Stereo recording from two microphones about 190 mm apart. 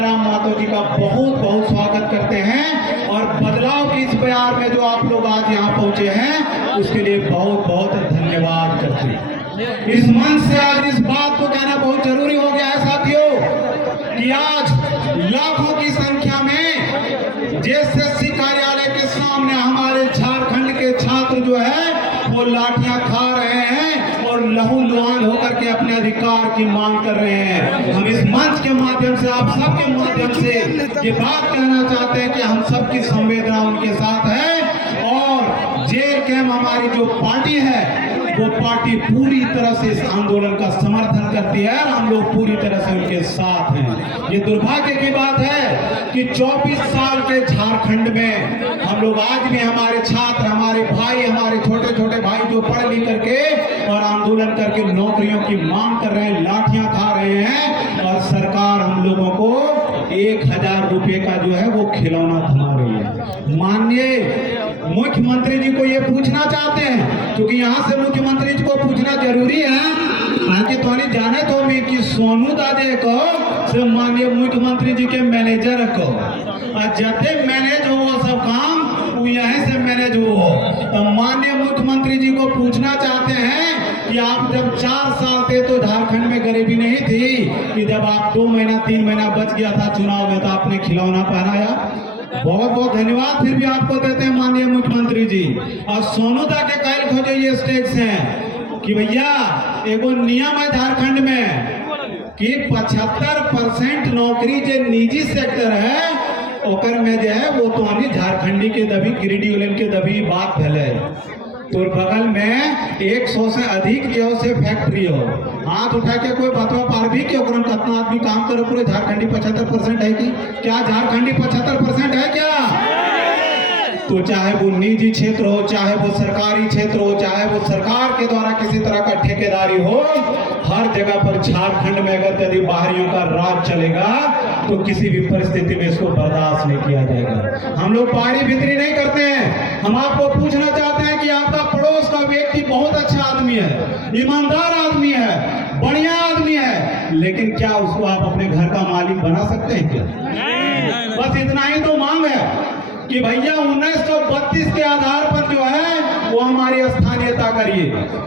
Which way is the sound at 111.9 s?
60° right (ahead or behind).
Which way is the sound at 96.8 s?
55° right (ahead or behind).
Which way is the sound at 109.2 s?
60° right (ahead or behind).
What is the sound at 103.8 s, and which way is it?
A man's voice, 55° right (ahead or behind).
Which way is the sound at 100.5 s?
55° right (ahead or behind).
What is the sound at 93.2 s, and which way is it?
A man's voice, 55° right (ahead or behind).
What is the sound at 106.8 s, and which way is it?
A man's voice, 55° right (ahead or behind).